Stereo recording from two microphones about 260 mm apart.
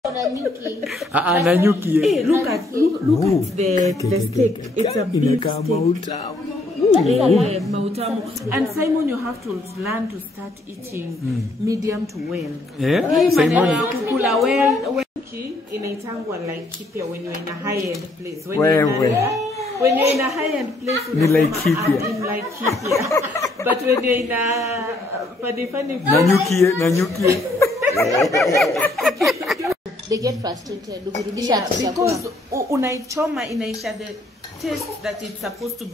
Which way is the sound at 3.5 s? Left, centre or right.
Right.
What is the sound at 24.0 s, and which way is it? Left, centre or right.
A woman's voice, centre.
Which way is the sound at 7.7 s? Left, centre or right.
Right.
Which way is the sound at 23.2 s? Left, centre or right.
Centre.